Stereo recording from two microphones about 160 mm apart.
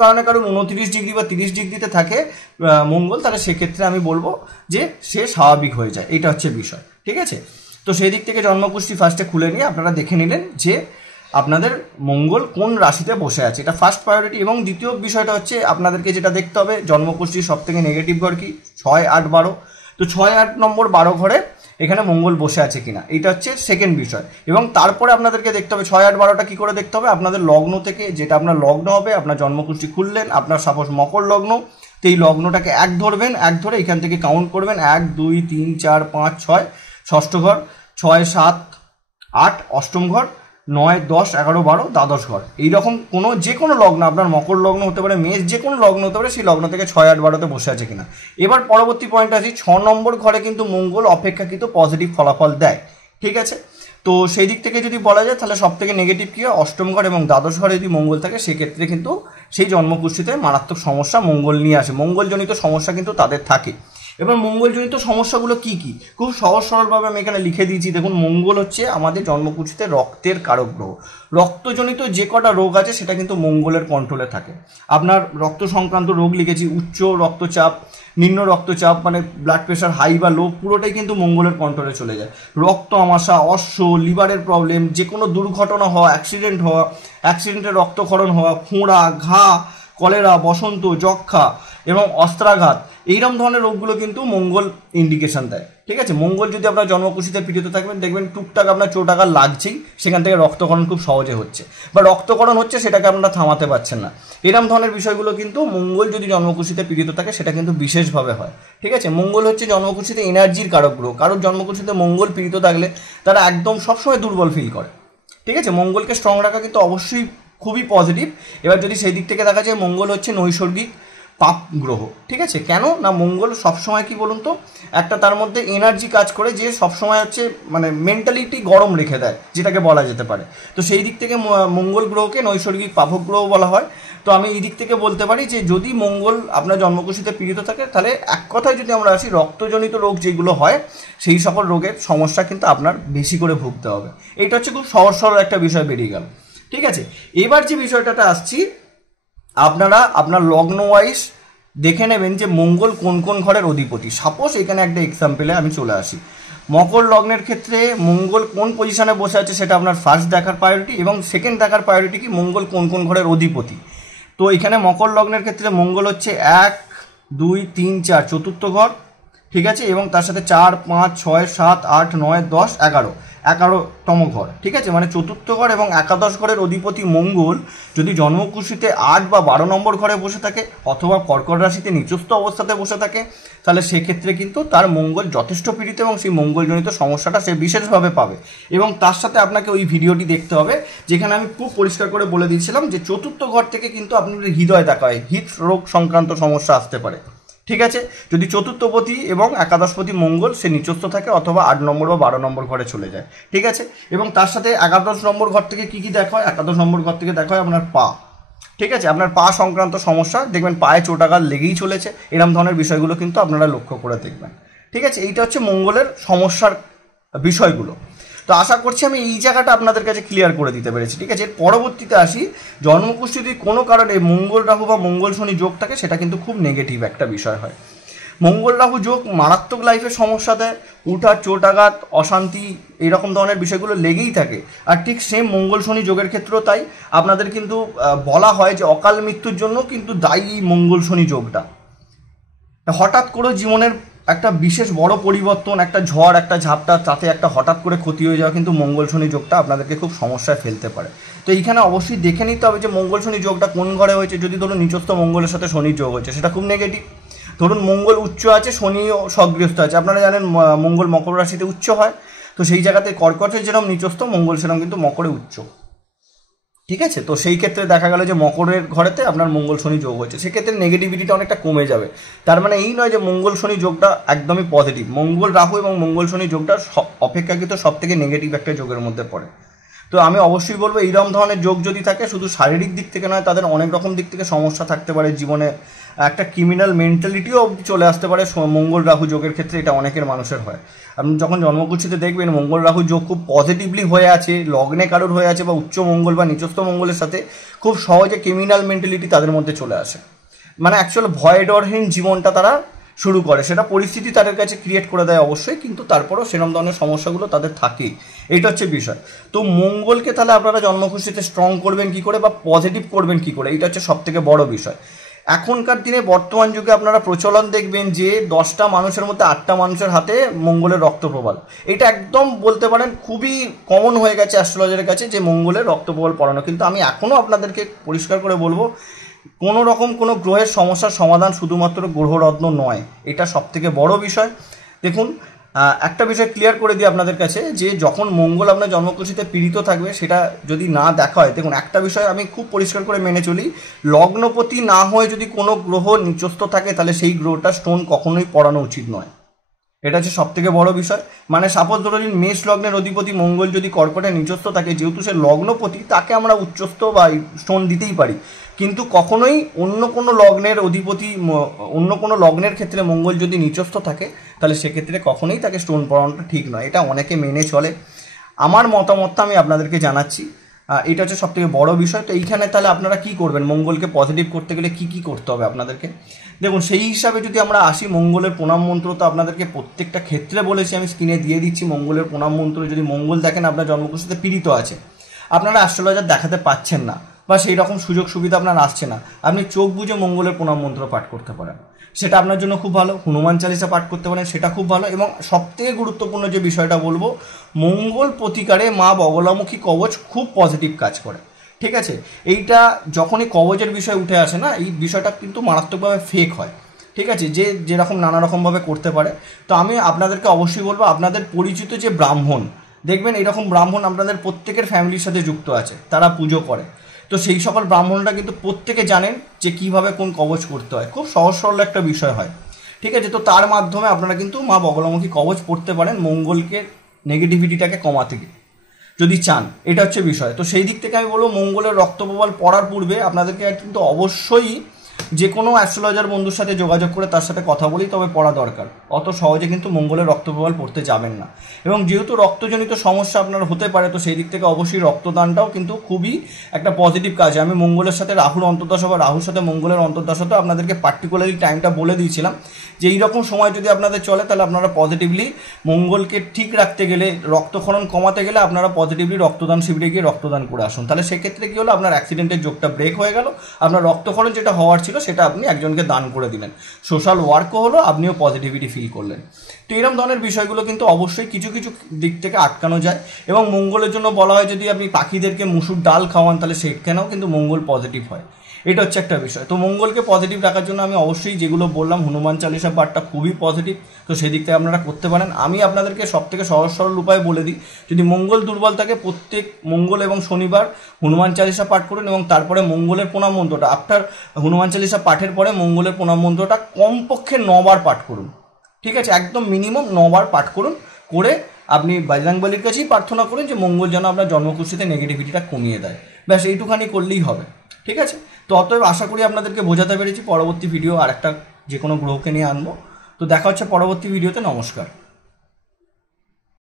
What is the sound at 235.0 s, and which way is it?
Speech, 30° right (ahead or behind).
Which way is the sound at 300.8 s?
25° right (ahead or behind).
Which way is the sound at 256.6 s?
25° right (ahead or behind).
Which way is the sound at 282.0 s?
25° right (ahead or behind).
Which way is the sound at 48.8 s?
30° right (ahead or behind).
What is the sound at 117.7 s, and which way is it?
A man's voice, 30° right (ahead or behind).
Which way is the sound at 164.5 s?
25° right (ahead or behind).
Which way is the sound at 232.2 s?
20° right (ahead or behind).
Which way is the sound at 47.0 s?
20° right (ahead or behind).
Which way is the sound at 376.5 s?
35° right (ahead or behind).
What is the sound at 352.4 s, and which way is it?
Speech, 25° right (ahead or behind).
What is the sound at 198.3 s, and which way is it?
A man's voice, 25° right (ahead or behind).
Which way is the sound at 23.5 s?
25° right (ahead or behind).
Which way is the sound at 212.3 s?
20° right (ahead or behind).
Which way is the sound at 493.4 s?
35° right (ahead or behind).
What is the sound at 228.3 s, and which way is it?
Speech, 25° right (ahead or behind).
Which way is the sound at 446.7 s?
35° right (ahead or behind).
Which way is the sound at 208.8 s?
5° right (ahead or behind).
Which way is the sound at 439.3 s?
40° right (ahead or behind).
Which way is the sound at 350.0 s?
25° right (ahead or behind).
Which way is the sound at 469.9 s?
35° right (ahead or behind).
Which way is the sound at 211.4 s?
10° right (ahead or behind).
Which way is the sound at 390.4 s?
25° right (ahead or behind).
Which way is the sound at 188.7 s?
35° right (ahead or behind).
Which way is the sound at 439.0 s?
25° right (ahead or behind).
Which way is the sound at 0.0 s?
30° right (ahead or behind).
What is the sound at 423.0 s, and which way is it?
Speech, 35° right (ahead or behind).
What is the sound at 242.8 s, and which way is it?
Speech, 30° right (ahead or behind).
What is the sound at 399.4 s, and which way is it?
Speech, 30° right (ahead or behind).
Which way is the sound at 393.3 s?
25° right (ahead or behind).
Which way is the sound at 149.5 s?
30° right (ahead or behind).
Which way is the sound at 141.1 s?
30° right (ahead or behind).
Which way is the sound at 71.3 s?
35° right (ahead or behind).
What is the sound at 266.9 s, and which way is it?
A man's voice, 25° right (ahead or behind).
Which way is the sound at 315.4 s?
30° right (ahead or behind).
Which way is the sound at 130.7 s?
35° right (ahead or behind).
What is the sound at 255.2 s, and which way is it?
A man's voice, 15° right (ahead or behind).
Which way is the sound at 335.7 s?
20° right (ahead or behind).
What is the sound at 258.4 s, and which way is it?
A man's voice, 20° right (ahead or behind).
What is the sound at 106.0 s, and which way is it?
Speech, 35° right (ahead or behind).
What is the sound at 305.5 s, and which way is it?
A man's voice, 25° right (ahead or behind).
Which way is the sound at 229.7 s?
10° right (ahead or behind).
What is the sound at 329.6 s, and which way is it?
A man's voice, 25° right (ahead or behind).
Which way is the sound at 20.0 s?
35° right (ahead or behind).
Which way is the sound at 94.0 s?
30° right (ahead or behind).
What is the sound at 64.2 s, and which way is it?
A man's voice, 40° right (ahead or behind).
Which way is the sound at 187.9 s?
25° right (ahead or behind).